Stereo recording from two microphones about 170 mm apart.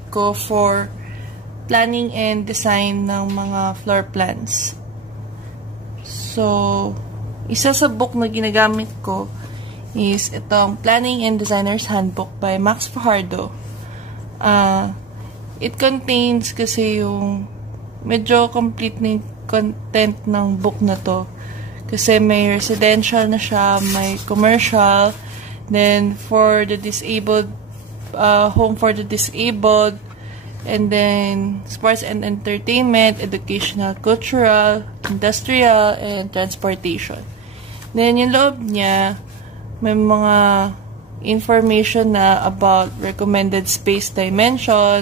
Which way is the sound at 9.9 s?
50° right (ahead or behind).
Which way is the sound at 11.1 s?
30° right (ahead or behind).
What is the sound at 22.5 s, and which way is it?
Speech, 40° right (ahead or behind).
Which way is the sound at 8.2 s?
10° right (ahead or behind).